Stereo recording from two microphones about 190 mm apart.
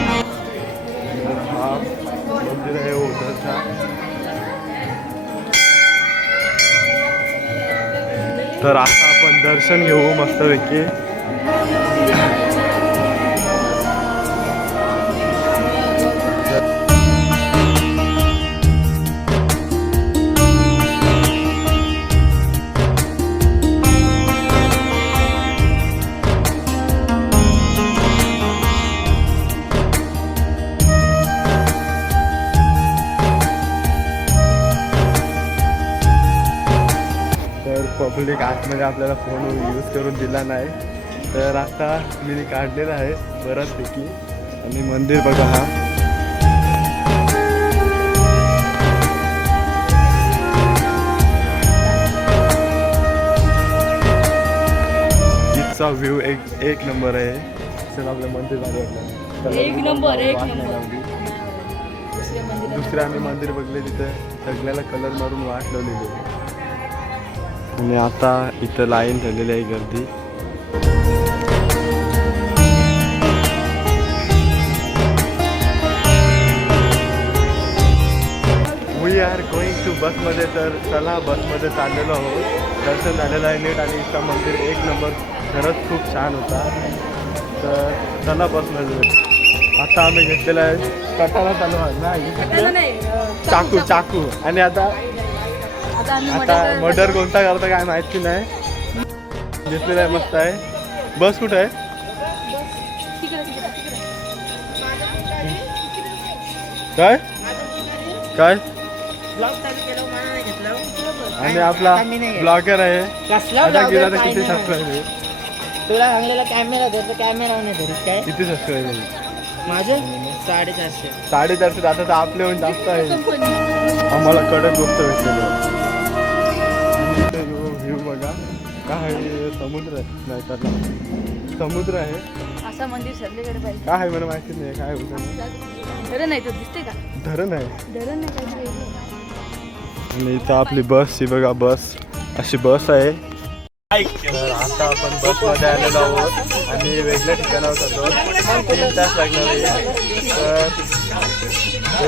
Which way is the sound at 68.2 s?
10° left (ahead or behind).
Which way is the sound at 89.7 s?
15° right (ahead or behind).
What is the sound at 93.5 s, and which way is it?
Speech, centre (ahead or behind).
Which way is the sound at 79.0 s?
10° left (ahead or behind).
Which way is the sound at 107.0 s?
Centre (ahead or behind).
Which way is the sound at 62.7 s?
Centre (ahead or behind).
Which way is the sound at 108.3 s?
Centre (ahead or behind).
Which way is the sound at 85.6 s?
5° left (ahead or behind).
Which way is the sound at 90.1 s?
Centre (ahead or behind).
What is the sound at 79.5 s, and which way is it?
Speech, centre (ahead or behind).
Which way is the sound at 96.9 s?
Centre (ahead or behind).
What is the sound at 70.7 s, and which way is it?
Music, centre (ahead or behind).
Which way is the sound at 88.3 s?
5° left (ahead or behind).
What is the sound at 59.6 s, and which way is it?
Speech, 35° left (ahead or behind).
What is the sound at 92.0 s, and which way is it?
Speech, 15° right (ahead or behind).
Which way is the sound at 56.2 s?
15° right (ahead or behind).